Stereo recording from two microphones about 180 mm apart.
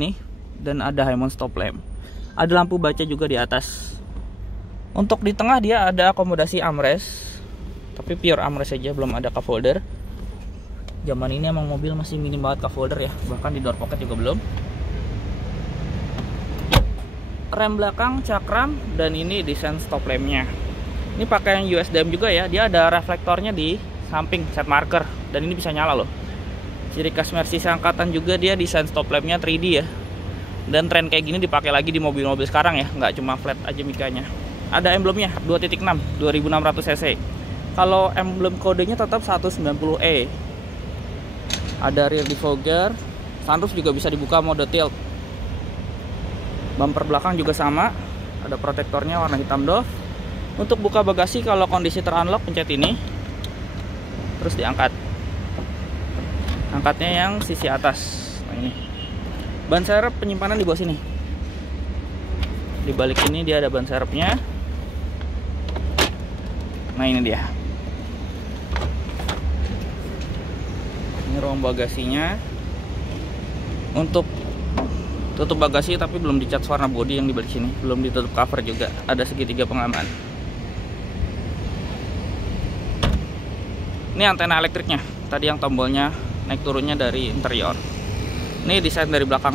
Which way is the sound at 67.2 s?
15° left (ahead or behind).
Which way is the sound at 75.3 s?
Centre (ahead or behind).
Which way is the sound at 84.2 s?
Centre (ahead or behind).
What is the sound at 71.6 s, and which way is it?
Speech, 5° left (ahead or behind).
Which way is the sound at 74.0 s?
5° right (ahead or behind).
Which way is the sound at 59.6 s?
10° right (ahead or behind).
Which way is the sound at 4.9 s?
Centre (ahead or behind).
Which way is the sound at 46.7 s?
15° right (ahead or behind).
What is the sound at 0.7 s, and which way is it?
Speech, 5° left (ahead or behind).